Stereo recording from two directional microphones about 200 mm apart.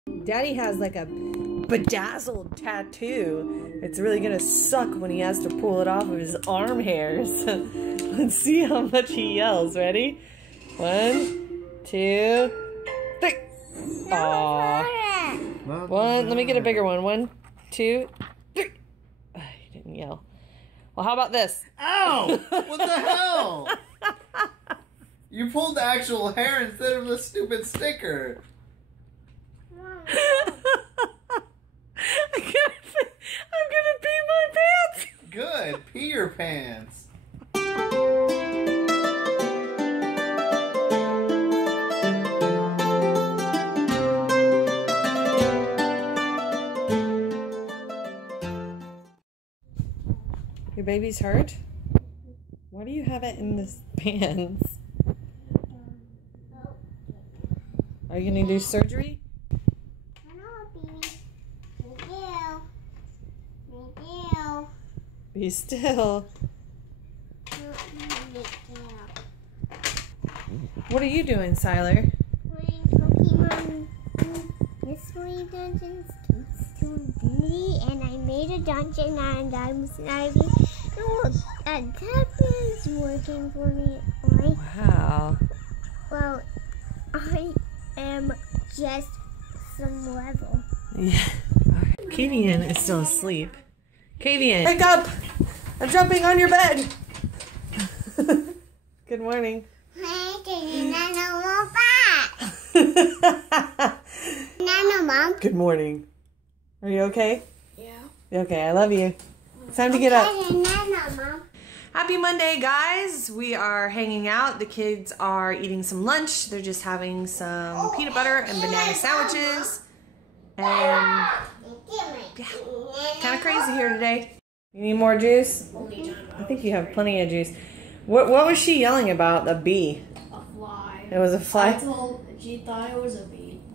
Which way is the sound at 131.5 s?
10° left (ahead or behind).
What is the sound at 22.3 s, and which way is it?
Laughter, 20° left (ahead or behind).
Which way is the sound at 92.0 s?
10° left (ahead or behind).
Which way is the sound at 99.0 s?
5° left (ahead or behind).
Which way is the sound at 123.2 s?
15° left (ahead or behind).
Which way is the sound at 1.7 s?
Centre (ahead or behind).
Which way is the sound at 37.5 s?
Centre (ahead or behind).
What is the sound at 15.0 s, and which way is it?
Babbling, 5° left (ahead or behind).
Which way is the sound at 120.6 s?
15° left (ahead or behind).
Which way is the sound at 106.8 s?
5° left (ahead or behind).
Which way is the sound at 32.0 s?
10° right (ahead or behind).